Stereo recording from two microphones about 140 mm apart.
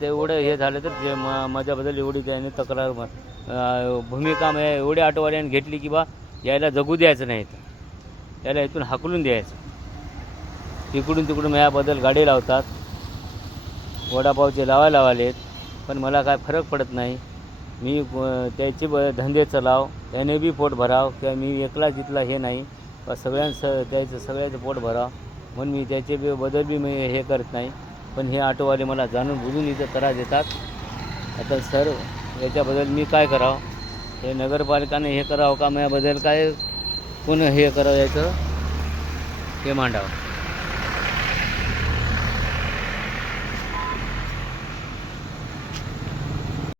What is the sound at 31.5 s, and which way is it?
Speech, 30° left (ahead or behind).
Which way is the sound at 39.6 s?
Centre (ahead or behind).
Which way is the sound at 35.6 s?
80° left.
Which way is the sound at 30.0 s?
80° left.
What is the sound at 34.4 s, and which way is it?
Speech, 35° left (ahead or behind).